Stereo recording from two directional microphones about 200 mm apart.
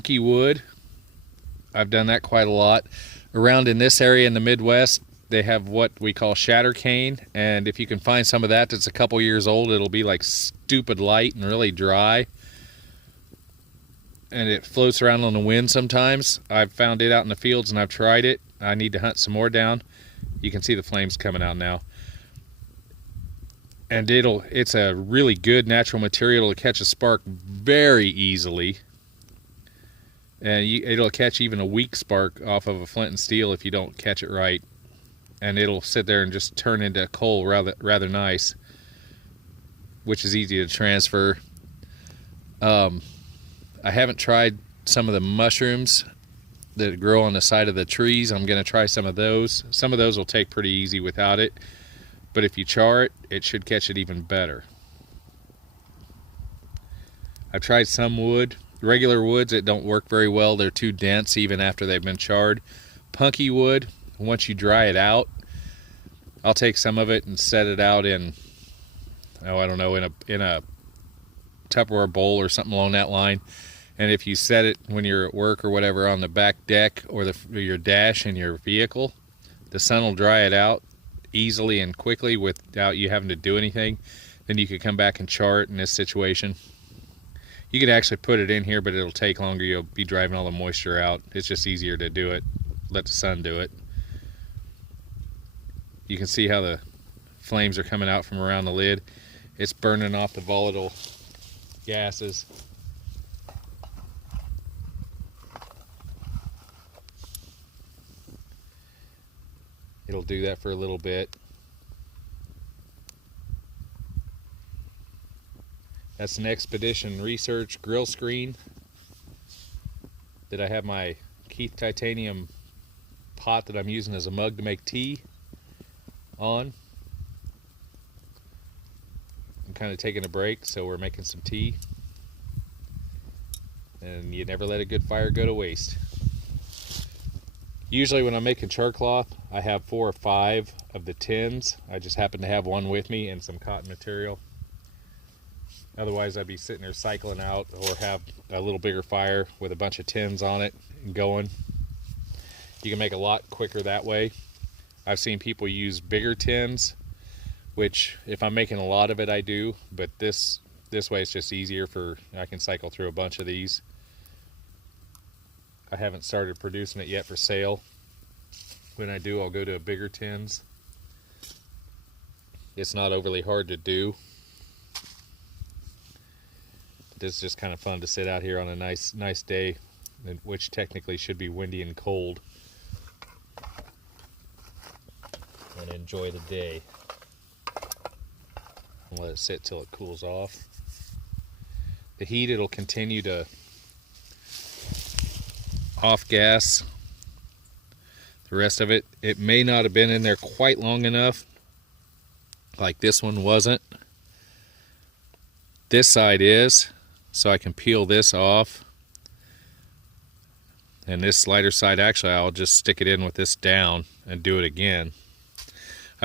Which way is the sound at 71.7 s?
55° right (ahead or behind).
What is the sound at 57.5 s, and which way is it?
Speech, 55° right (ahead or behind).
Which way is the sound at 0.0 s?
55° right (ahead or behind).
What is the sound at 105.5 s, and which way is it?
Horse, 10° right (ahead or behind).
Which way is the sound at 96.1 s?
55° right (ahead or behind).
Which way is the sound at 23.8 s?
55° right (ahead or behind).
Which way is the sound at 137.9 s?
50° right (ahead or behind).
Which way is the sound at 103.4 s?
10° right (ahead or behind).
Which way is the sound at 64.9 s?
55° right (ahead or behind).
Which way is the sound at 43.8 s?
55° right (ahead or behind).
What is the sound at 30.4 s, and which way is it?
Speech, 55° right (ahead or behind).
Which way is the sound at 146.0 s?
45° right (ahead or behind).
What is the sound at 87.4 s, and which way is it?
Speech, 55° right (ahead or behind).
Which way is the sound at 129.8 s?
45° right (ahead or behind).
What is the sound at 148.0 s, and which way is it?
Speech, 50° right (ahead or behind).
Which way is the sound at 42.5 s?
50° right (ahead or behind).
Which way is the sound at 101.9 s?
40° right (ahead or behind).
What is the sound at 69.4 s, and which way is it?
Speech, 55° right (ahead or behind).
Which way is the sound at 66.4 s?
50° right (ahead or behind).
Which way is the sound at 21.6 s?
55° right (ahead or behind).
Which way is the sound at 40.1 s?
50° right (ahead or behind).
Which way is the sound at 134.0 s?
45° right (ahead or behind).